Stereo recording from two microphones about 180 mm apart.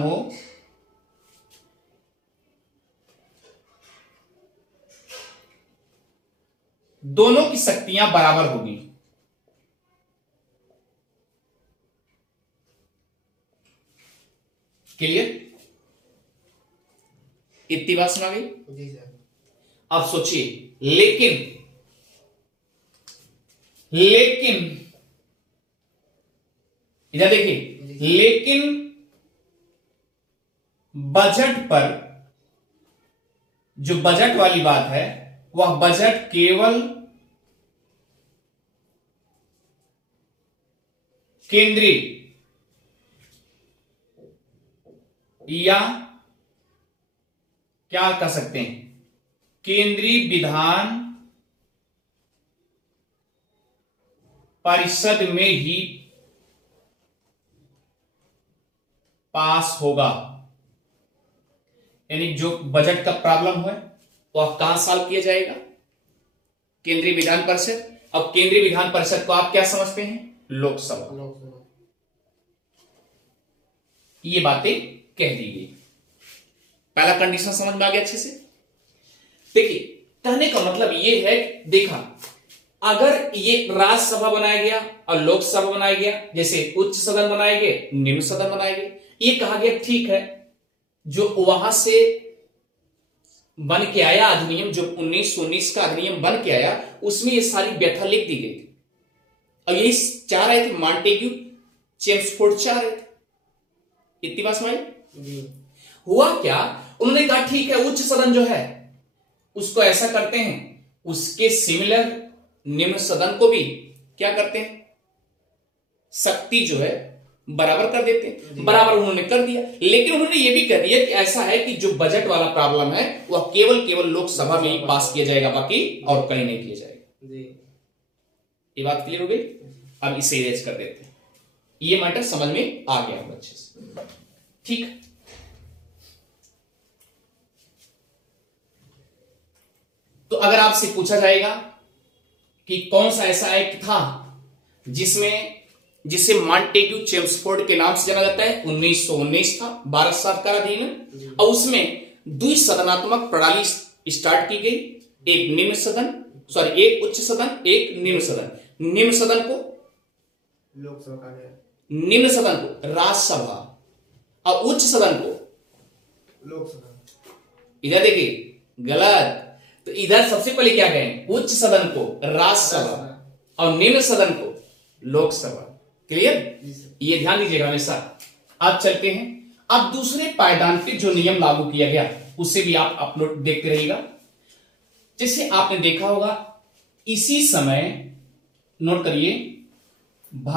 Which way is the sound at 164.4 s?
35° right (ahead or behind).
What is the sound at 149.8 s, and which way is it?
Speech, 30° right (ahead or behind).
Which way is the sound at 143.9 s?
20° right (ahead or behind).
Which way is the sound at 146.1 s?
5° right (ahead or behind).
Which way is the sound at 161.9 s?
35° right (ahead or behind).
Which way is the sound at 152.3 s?
35° right (ahead or behind).